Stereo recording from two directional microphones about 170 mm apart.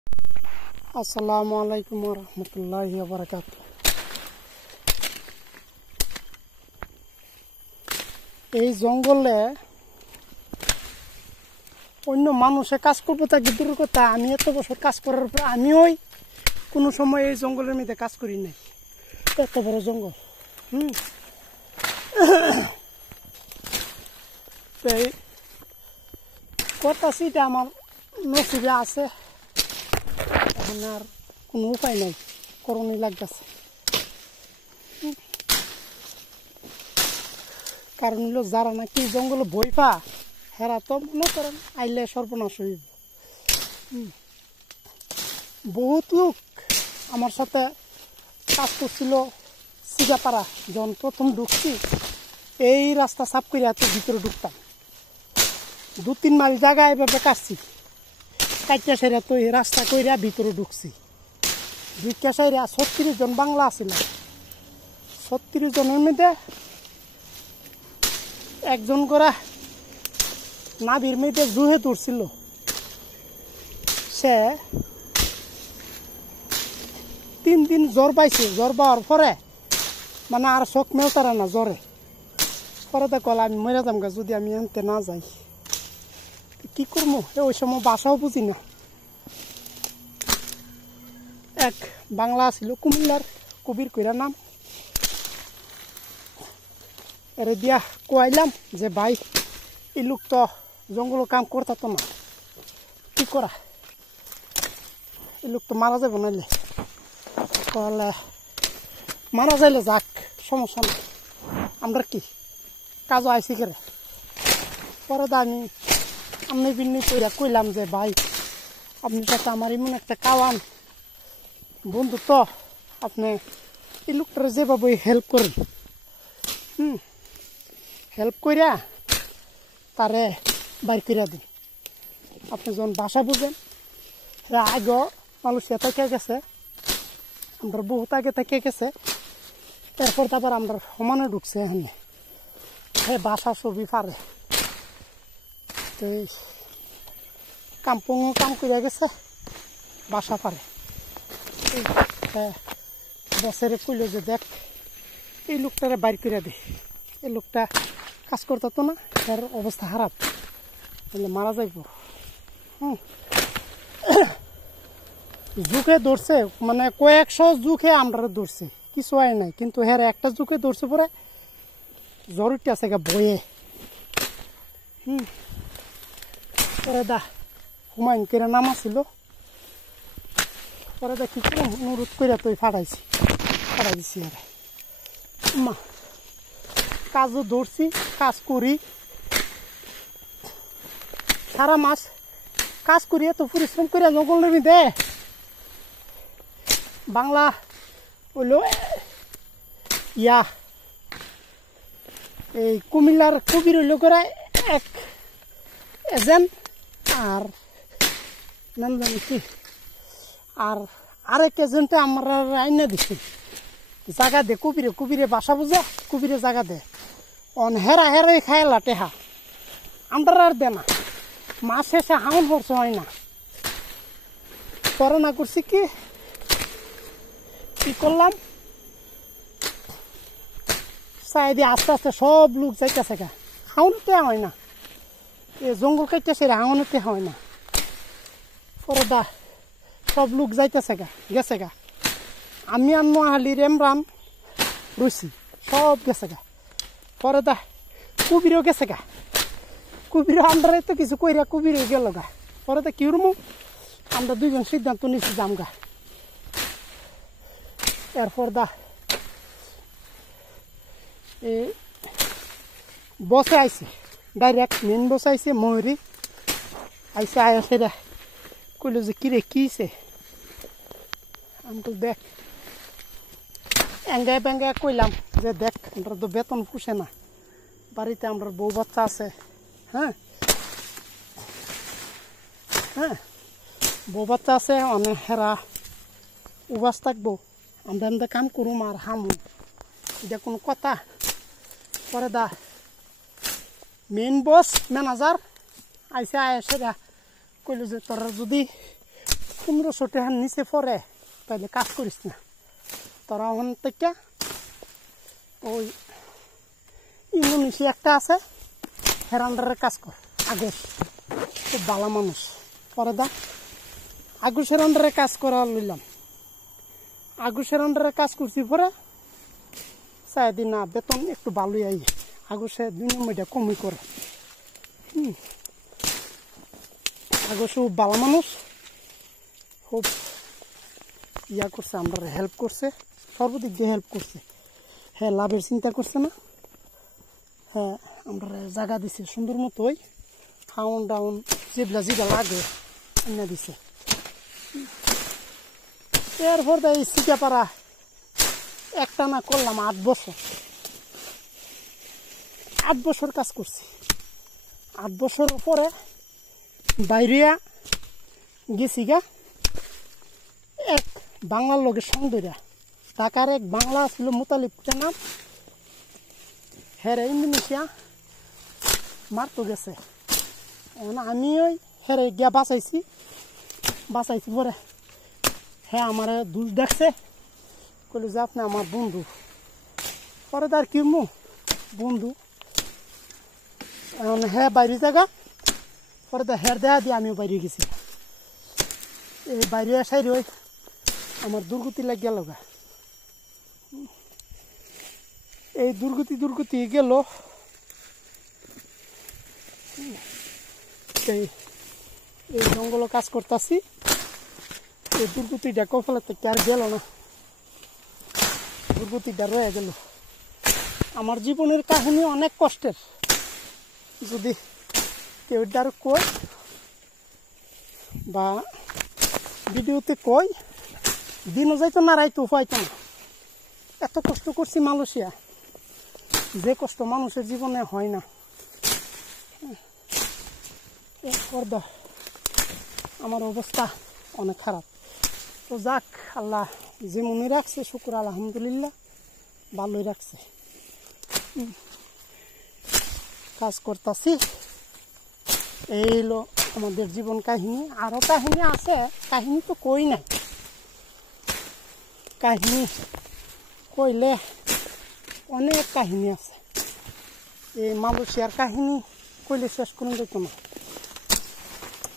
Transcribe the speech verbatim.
আসসালামু আলাইকুম ওয়া রাহমাতুল্লাহি ওয়া বারাকাতুহু। এই জঙ্গলে অন্য মানুষে কাজ করবো তা দূরের কথা, আমি এত বছর কাজ করার পর আমিও কোনো সময় এই জঙ্গলের মধ্যে কাজ করি নাই। এত বড় জঙ্গল, হুম তাই কথা সেটা আমার নসিবে আছে, এখন আর কোনো উপায় নাই, করণই লাগতেছে। কারণ হলো যারা নাকি জঙ্গলে ভয় পা হেরা তো মনে করেন আইলে সর্বনাশ হইব। বহুত লোক আমার সাথে কাজ করছিল সিগাপাড়া, যখন প্রথম ঢুকছি এই রাস্তা সাফ করে এত ভিতরে ঢুকতাম, দু তিন মাইল জায়গা এভাবে কাটছি, কাটিয়া সেরা তো এই রাস্তা কইরা ভিতরে ঢুকছি। ঢুকিয়া সেরা ছত্রিশ জন বাংলা আছিল, ছত্রিশ জনের মধ্যে একজন করে নাভির মধ্যে জুহে ধরছিল, সে তিন দিন জ্বর পাইছে। জ্বর পাওয়ার পরে মানে আর চোখ মেলতারা না জ্বরে, পরে তো কল আমি মরে যাম গা যদি আমি আনতে না যাই, কি করবো? ওই সময় বাসাও বুঝি না। এক বাংলা ছিল কুমিল্লার, কবির কইরা নাম, এরে দিয়া কইলাম যে ভাই এই লোক তো জঙ্গল কাম করতো না, কি করা, এই লোক তো মারা যাবে নাইলে, কলে মারা যাইলে যাক সমস্যা নেই, আমরা কি কাজও আইসি করে। পরে তো আমি আমি বিন্নি কইরা কইলাম যে ভাই আপনি সাথে আমার এমন একটা কাওয়ান বন্ধু, তো আপনি এই লোকটার যেভাবে হেল্প করেন, হুম হেল্প কইরা তারে বাইর কইরা দিন। আপনি যখন ভাষা বুঝেন, আগে মালয়েশিয়া থেকে গেছে, আমরা বহুত আগে থেকে গেছে, এরপর তারপর আমরা সমানে ঢুকছে এখানে, হ্যাঁ ভাষা ছবি পারে, তো কাম্পং কাম করে গেছে, বাসা পারে। হ্যাঁ বছরে কইল যে দেখ এই লোকটারে বাইর করে দে, এই লোকটা কাজ করতো না, এর অবস্থা খারাপ, বলে মারা যাইব। হুম জুকে ধরছে, মানে কয়েকশো জুকে আমরা ধরছে, কিছু হয় নাই, কিন্তু হ্যাঁ একটা জুকে ধরছে পরে জরুরি আছে গা বয়ে। হুম পরে দা হুমায়ুন করে নাম আছিল, পরে দা কি করে অনুরোধ করে তুই ফাটাইছি, ফাটাই দিছি। আর মা কাজও ধরছি, কাজ করি সারা মাস, কাজ করি এত পরিশ্রম করে জঙ্গল নেবি দে। বাংলা হইল ইয়া এই কুমিল্লার কবির হইল করে এক এজেন্ট, আর নাম জানি কি, আর আরেক এজেন্টে আমরা আইনা দিছি জায়গা দে, কবিরে কবিরে বাসা বুঝে কবিরে জায়গা দে, অন হেরা হেরাই খায় লাটেহা, আমরা আর দে না, মাছ শেষে হাউন খরচ হয় না। করোনা করছি কি কি করলাম, চাই দিয়ে আস্তে আস্তে সব লোক যাইতেছে গা, হাউনতে হয় না। এ জঙ্গল কাটতেছে রাঙানোতে হয় না পরদা সব লোক যাইতেছে গা গেছে গা আমি আর নোয়াহালি রেমরাম রুচি সব গেছে গা পরদা কুবিরও গেছে গা কুবিরও আমরা তো কিছু কইরা কুবিরও গেল গা পরদা কি রুমু আমরা দুইজন সিদ্ধান্ত নিচ্ছি যাম গা এরপর দা এই বসে আইছে ডাইরেক্ট মেন বসে আইছে ময়ূরি আইসে আয়া সেরা কইল যে কিরে কিছে আমি তো দেখ এঙ্গায় বেঙ্গায় কইলাম যে দেখ আমরা তো বেতন পুষে না বাড়িতে আমরা বউ বাচ্চা আছে হ্যাঁ হ্যাঁ বউ বাচ্চা আছে অনেক হেরা উবাস থাকবো আমরা আমরা কাম করুম আর হামু এটা কোনো কথা পরে দা মেন বস ম্যানেজার আইসে আয় সেরা কইল যে তোরা যদি পনেরোশো টাকার নিচে পড়ে তাহলে কাজ করিস না তোরা ওখান থেকে ওই ইন্দোনেশিয়া একটা আছে হেরান্ডারের কাজ কর আগস খুব ভালো মানুষ পরে দা আগুসের আন্ডারে কাজ করা লইলাম আগুসের আন্ডারে কাজ করছি পরে চাই দিন না বেতন একটু ভালোই আই আগুসে দুই নম্বরটা কমই করে হুম আগুস খুব ভালো মানুষ খুব ইয়া করছে আমরা হেল্প করছে সর্বদিক দিয়ে হেল্প করছে হ্যাঁ লাভের চিন্তা করছে না হ্যাঁ আমরা জায়গা দিছে সুন্দর মতোই খাউন ডাউন যেগুলা যেগুলা লাগে এনে দিছে এরপর এই শিকাপাড়া একটা না করলাম আট বছর আট বছর কাজ করছি আট বছর পরে বাইরিয়া গেছি গা এক বাংলার লোকে সৌন্দর্য ঢাকার এক বাংলা ছিল মুতালিবটার নাম হেরে ইন্দোনেশিয়া মারতো গেছে আমি ওই হেরে গিয়া বাঁচাইছি বাঁচাইছি পরে হ্যাঁ আমার দুষ দেখছে কইলে যে আপনি আমার বন্ধু পরে তার কি মু বন্ধু এখন হ্যাঁ বাইরে জায়গা পরে তো হের দেখা দিয়ে আমিও বাইরে গেছি এই বাইরে আসাই ওই আমার দুর্গতি লাগ গেল গা এই দুর্গতি দুর্গতি গেল এই জঙ্গল কাজ করতেছি এই দুর্গতিটা কপালে থেকে আর গেল না দুর্গতিটা রয়ে গেল আমার জীবনের কাহিনী অনেক কষ্টের যদি কেউ দ্বার কই বা ভিডিওতে কই দিনও যাইতো না রাইতো পাইতো না এত কষ্ট করছি মালয়েশিয়া যে কষ্ট মানুষের জীবনে হয় না আমার অবস্থা অনেক খারাপ তো যাক আল্লাহ যেমনই রাখছে শুক্র আলহামদুলিল্লাহ ভালোই রাখছে কাজ করতেছি এই হলো আমাদের জীবন কাহিনী আরো কাহিনী আছে কাহিনী তো কই নাই কাহিনী কইলে অনেক কাহিনী আছে এই মালয়েশিয়ার কাহিনী কইলে শেষ করুন যেত না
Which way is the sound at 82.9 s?
20° left (ahead or behind).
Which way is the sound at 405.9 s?
25° left (ahead or behind).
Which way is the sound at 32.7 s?
25° left (ahead or behind).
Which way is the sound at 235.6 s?
20° left (ahead or behind).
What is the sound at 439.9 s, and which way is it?
Speech, 30° left (ahead or behind).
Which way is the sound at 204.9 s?
30° left (ahead or behind).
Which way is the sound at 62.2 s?
20° left (ahead or behind).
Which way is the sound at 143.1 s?
25° left (ahead or behind).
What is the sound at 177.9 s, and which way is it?
Speech, 25° left (ahead or behind).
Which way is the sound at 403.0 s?
35° left (ahead or behind).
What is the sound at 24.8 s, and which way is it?
Speech, 35° left (ahead or behind).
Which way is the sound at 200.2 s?
25° left (ahead or behind).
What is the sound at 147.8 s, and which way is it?
Speech, 20° left (ahead or behind).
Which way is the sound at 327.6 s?
40° left (ahead or behind).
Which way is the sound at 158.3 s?
20° left (ahead or behind).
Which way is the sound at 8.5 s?
25° left (ahead or behind).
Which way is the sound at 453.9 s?
35° left (ahead or behind).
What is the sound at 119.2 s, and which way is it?
Speech, 30° left (ahead or behind).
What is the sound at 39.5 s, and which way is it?
Speech, 10° left (ahead or behind).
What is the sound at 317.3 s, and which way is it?
Speech, 10° left (ahead or behind).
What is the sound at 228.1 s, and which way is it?
Speech, 40° left (ahead or behind).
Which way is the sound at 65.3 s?
15° left (ahead or behind).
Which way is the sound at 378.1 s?
15° left (ahead or behind).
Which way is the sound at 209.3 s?
30° left (ahead or behind).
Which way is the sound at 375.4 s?
25° left (ahead or behind).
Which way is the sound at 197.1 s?
25° left (ahead or behind).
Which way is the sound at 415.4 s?
15° left (ahead or behind).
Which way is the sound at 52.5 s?
30° left (ahead or behind).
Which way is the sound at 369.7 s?
15° left (ahead or behind).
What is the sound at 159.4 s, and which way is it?
Speech, 15° left (ahead or behind).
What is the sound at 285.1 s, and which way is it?
Speech, 10° left (ahead or behind).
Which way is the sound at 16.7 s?
20° left (ahead or behind).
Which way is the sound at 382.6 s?
35° left (ahead or behind).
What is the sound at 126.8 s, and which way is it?
Speech, 15° left (ahead or behind).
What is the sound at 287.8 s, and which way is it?
Speech, 30° left (ahead or behind).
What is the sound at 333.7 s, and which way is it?
Speech, 25° left (ahead or behind).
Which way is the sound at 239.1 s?
30° left (ahead or behind).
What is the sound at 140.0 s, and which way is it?
Speech, 20° left (ahead or behind).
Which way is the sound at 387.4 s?
35° left (ahead or behind).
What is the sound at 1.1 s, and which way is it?
Speech, 20° left (ahead or behind).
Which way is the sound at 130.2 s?
30° left (ahead or behind).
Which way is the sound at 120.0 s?
50° left (ahead or behind).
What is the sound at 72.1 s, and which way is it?
Cricket, 15° left (ahead or behind).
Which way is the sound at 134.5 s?
20° left (ahead or behind).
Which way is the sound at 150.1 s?
5° left (ahead or behind).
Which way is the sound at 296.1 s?
10° right (ahead or behind).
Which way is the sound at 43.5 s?
60° left (ahead or behind).